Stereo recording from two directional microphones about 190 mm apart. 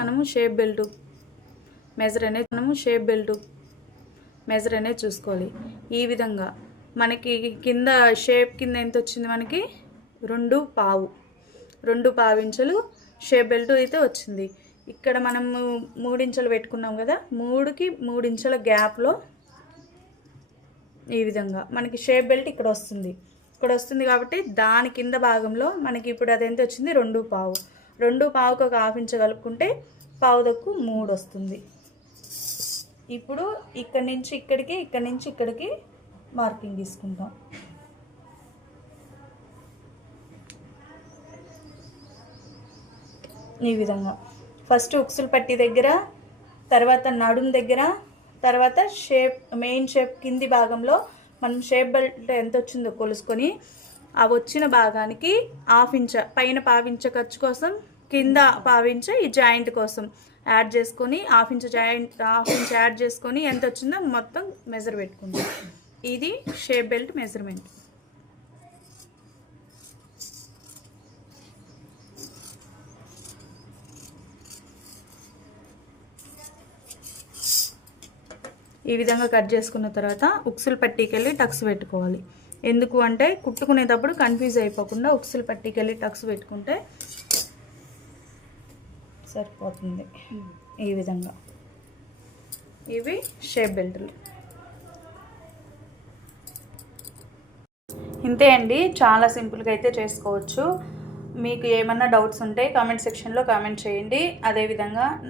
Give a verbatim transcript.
మనము shape belt measure అనేది మనము షేప్ బెల్ట్ మెజర్ అనేది చూసుకోవాలి. ఈ విధంగా మనకి కింద షేప్ కింద ఎంత వచ్చింది, మనకి రెండు పావు రెండు పావించులు షేప్ బెల్ట్ అయితే వచ్చింది. ఇక్కడ మనము మూడించెలు పెట్టుకున్నాం కదా, మూడుకి మూడించెల గ్యాప్లో ఈ విధంగా మనకి షేప్ బెల్ట్ ఇక్కడ వస్తుంది ఇక్కడ వస్తుంది కాబట్టి దాని కింద భాగంలో మనకి ఇప్పుడు అది ఎంత వచ్చింది, రెండు పావు రెండు పావుకు ఒక హాఫ్ ఇంచు కలుపుకుంటే పావుదక్కు మూడు వస్తుంది. ఇప్పుడు ఇక్కడి నుంచి ఇక్కడికి ఇక్కడి నుంచి ఇక్కడికి మార్కింగ్ తీసుకుంటాం. ఈ విధంగా ఫస్ట్ ఉక్సులు పట్టి దగ్గర, తర్వాత నడుం దగ్గర, తర్వాత షేప్ మెయిన్ షేప్ కింది భాగంలో మనం షేప్ బెల్ట్ ఎంత వచ్చిందో కొలుసుకొని ఆ వచ్చిన భాగానికి హాఫ్ ఇంచ పైన పావించ ఖర్చు కోసం, కింద పావించ ఈ జాయింట్ కోసం యాడ్ చేసుకొని half inch joint half inch add చేసుకొని ఎంత వచ్చిందో మొత్తం మెజర్ పెట్టుకుంటాం. ఇది షేప్ బెల్ట్ మెజర్మెంట్. ఈ విధంగా కట్ చేసుకున్న తర్వాత ఉక్సులు పట్టీకి వెళ్ళి టక్స్ పెట్టుకోవాలి. ఎందుకు అంటే కుట్టుకునేటప్పుడు కన్ఫ్యూజ్ అయిపోకుండా ఉక్సులు పట్టీకి వెళ్ళి టక్స్ పెట్టుకుంటే సరిపోతుంది. ఈ విధంగా ఇవి షేప్ బెల్ట్లు. ఇంతే అండి, చాలా సింపుల్గా అయితే చేసుకోవచ్చు. మీకు ఏమన్నా డౌట్స్ ఉంటే కామెంట్ సెక్షన్లో కామెంట్ చేయండి. అదేవిధంగా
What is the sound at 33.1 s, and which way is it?
A woman's voice, 30° left (ahead or behind).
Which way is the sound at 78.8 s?
55° left (ahead or behind).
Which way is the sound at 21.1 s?
50° left (ahead or behind).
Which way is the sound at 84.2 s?
55° left (ahead or behind).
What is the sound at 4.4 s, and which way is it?
A woman's voice, 55° left (ahead or behind).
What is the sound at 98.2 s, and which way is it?
A woman's voice, 5° right (ahead or behind).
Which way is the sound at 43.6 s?
35° left (ahead or behind).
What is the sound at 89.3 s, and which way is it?
Speech, 40° left (ahead or behind).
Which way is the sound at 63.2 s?
60° left (ahead or behind).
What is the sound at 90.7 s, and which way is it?
Speech, 45° left (ahead or behind).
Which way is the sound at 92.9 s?
55° left (ahead or behind).